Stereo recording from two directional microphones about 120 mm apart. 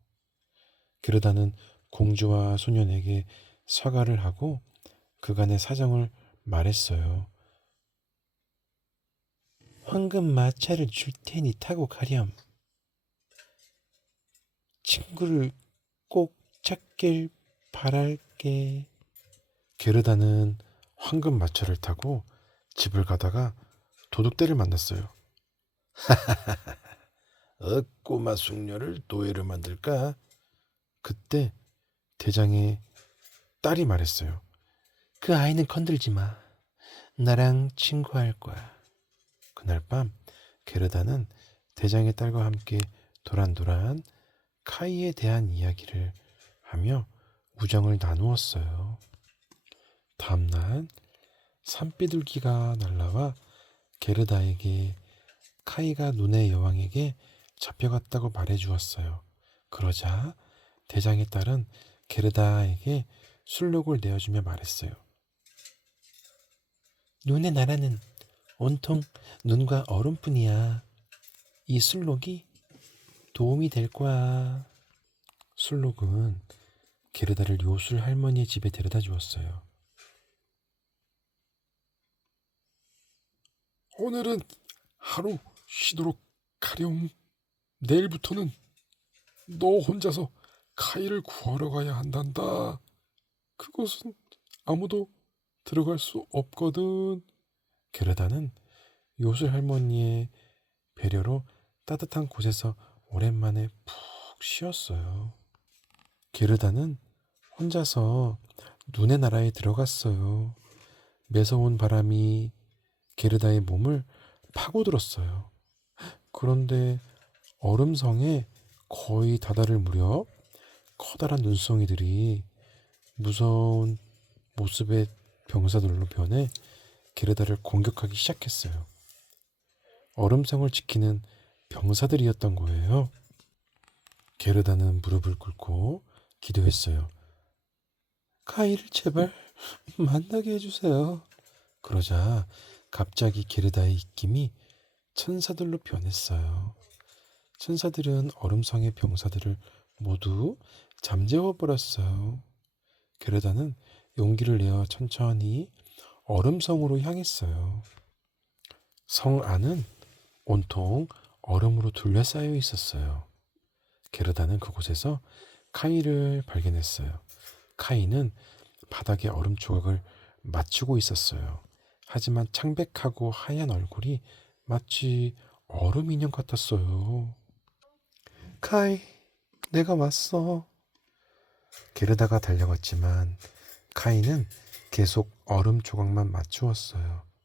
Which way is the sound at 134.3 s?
50° right (ahead or behind).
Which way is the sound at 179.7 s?
35° right (ahead or behind).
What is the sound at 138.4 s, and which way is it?
Speech, 55° right (ahead or behind).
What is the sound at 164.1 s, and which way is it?
Speech, 35° right (ahead or behind).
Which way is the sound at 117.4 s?
40° right (ahead or behind).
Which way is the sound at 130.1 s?
45° right (ahead or behind).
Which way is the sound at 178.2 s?
35° right (ahead or behind).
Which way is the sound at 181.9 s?
30° right (ahead or behind).